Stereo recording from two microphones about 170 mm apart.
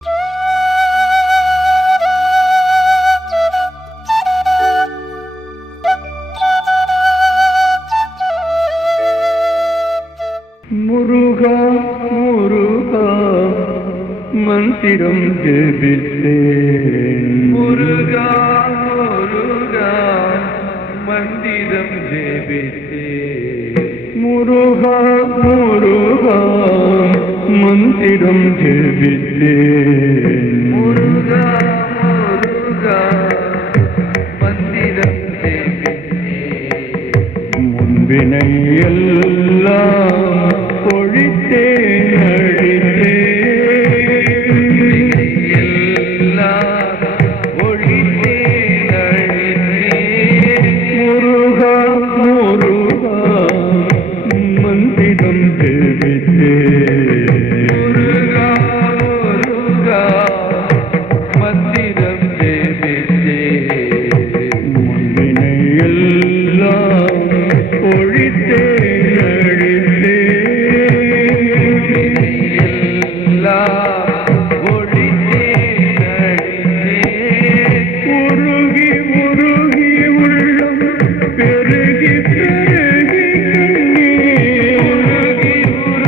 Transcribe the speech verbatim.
முருகா முருகா மந்திரம் ஜெபித்தேன் முருகா முருகா மந்திரம் ஜெபித்தேன் முருகா முருகா மந்திரம் ஜெபித்தேன் முருகா முருகா மந்திரம் ஜெபித்தேன் முன்பினை எல்லாம் பொழித்தேன் அழித்தேன் எல்லாம் பொழித்தேன் அழித்தேன் முருகா முருகா மந்திரம் ஜெபித்தேன் முருகா முருகா மந்திரம் ஜெபித்தேன் முன்பினை எல்லாம் பொழித்தேன்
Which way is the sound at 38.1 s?
25° left (ahead or behind).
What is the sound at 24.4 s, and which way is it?
Music, 35° left (ahead or behind).